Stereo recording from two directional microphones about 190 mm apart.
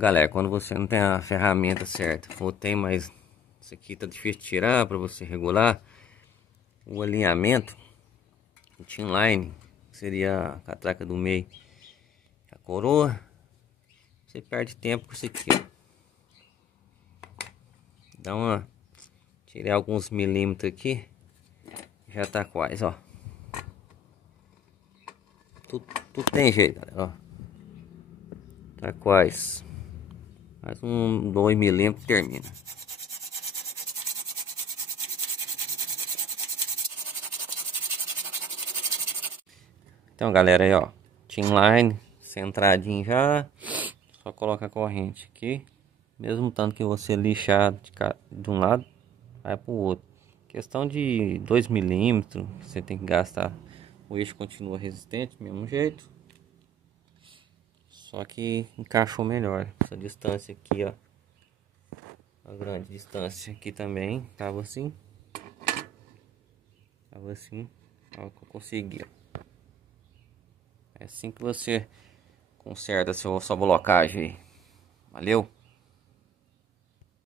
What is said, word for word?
Galera, quando você não tem a ferramenta certa, ou tem, mas isso aqui tá difícil de tirar para você regular o alinhamento, o chinline, seria a catraca do meio, a coroa, você perde tempo com isso aqui, ó. Dá uma, tirei alguns milímetros aqui, já tá quase, ó. Tudo, tudo tem jeito, galera, ó. Tá quase. Mais um dois milímetros termina. Então, galera, aí, ó, chinline centradinho já. Só coloca a corrente aqui. Mesmo tanto que você lixar de, de um lado, vai pro outro. Questão de dois milímetros, você tem que gastar. O eixo continua resistente, do mesmo jeito. Só que encaixou melhor. Essa distância aqui, ó. A grande distância aqui também. Tava assim. Tava assim. Olha o que eu consegui, ó. É assim que você conserta seu, sua blocagem aí. Valeu!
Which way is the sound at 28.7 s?
10° left (ahead or behind).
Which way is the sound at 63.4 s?
Centre (ahead or behind).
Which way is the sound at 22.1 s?
5° left (ahead or behind).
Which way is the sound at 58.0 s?
20° right (ahead or behind).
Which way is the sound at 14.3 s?
5° left (ahead or behind).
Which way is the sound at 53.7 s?
30° right (ahead or behind).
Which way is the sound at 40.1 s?
5° right (ahead or behind).